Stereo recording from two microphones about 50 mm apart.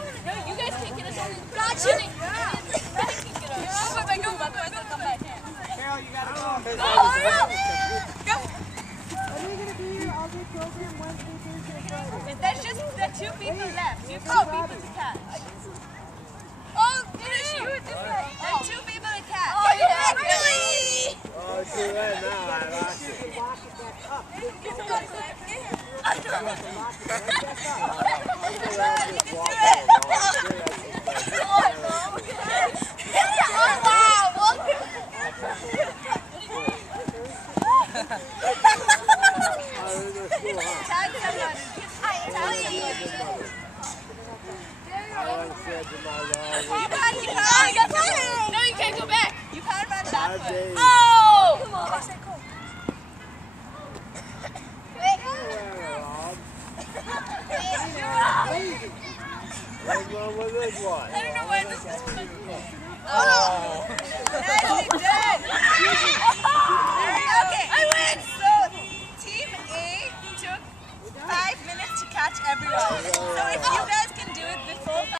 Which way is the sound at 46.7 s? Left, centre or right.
Centre.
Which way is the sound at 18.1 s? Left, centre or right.
Centre.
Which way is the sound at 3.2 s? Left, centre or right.
Centre.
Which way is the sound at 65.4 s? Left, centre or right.
Centre.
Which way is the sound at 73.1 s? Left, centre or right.
Centre.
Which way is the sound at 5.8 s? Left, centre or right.
Left.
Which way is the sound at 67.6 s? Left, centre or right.
Centre.